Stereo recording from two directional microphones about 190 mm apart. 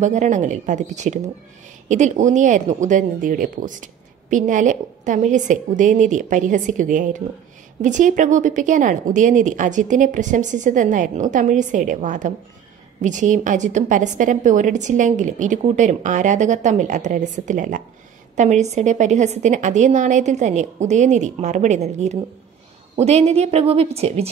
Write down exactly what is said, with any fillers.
ഉപകരണങ്ങളിൽ പതിപ്പിച്ചിരുന്നു. ഇതിൽ ഊന്നിയായിരുന്നു ഉദയനിധിയുടെ പോസ്റ്റ്. പിന്നാലെ തമിഴിസൈ ഉദയനിധിയെ പരിഹസിക്കുകയായിരുന്നു. വിജയെ പ്രകോപിപ്പിക്കാനാണ് ഉദയനിധി അജിത്തിനെ പ്രശംസിച്ചതെന്നായിരുന്നു തമിഴിസൈയുടെ വാദം. വിജയും അജിത്തും പരസ്പരം പോരടിച്ചില്ലെങ്കിലും ഇരുകൂട്ടരും ആരാധകർ തമ്മിൽ അത്ര രസത്തിലല്ല. തമിഴിസൈയുടെ പരിഹാസത്തിന് അതേ നാണയത്തിൽ തന്നെ ഉദയനിധി മറുപടി നൽകിയിരുന്നു. ഉദയനിധിയെ പ്രകോപിപ്പിച്ച് വിജയ്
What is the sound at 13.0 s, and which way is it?
A woman's voice, 40° right (ahead or behind).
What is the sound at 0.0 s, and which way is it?
Speech, 40° right (ahead or behind).